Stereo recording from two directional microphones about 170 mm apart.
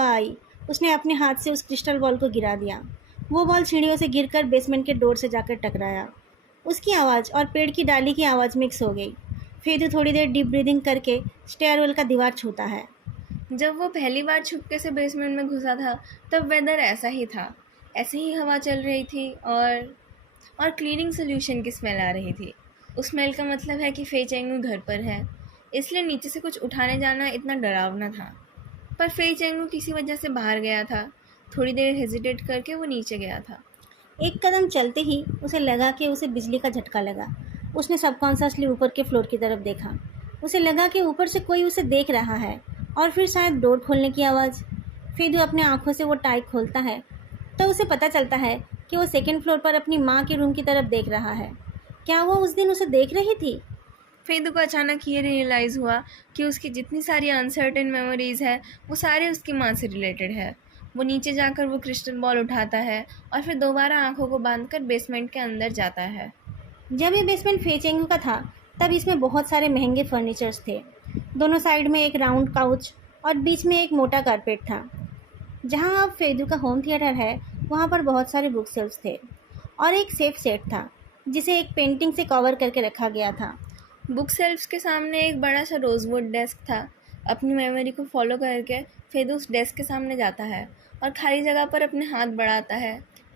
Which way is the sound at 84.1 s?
45° right (ahead or behind).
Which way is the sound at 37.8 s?
30° right (ahead or behind).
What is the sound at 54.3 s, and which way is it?
Speech, 65° right (ahead or behind).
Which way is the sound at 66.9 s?
25° right (ahead or behind).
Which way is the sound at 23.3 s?
45° right (ahead or behind).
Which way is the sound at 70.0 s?
25° right (ahead or behind).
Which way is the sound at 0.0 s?
45° right (ahead or behind).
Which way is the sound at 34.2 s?
40° right (ahead or behind).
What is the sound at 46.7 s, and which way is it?
A woman's voice, 30° right (ahead or behind).